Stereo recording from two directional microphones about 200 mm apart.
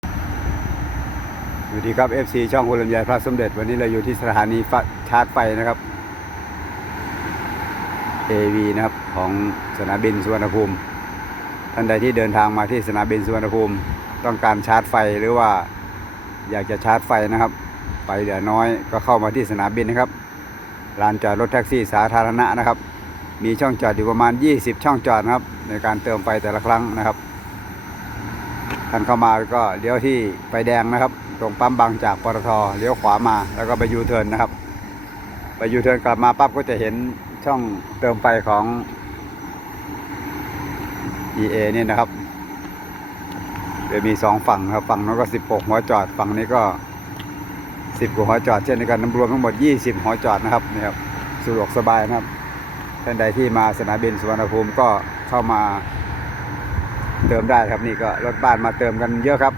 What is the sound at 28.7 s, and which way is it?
Speech, 5° right (ahead or behind).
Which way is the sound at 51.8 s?
20° right (ahead or behind).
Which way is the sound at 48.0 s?
Centre (ahead or behind).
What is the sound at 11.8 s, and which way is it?
Speech, 5° right (ahead or behind).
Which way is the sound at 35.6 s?
Centre (ahead or behind).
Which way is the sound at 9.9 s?
5° right (ahead or behind).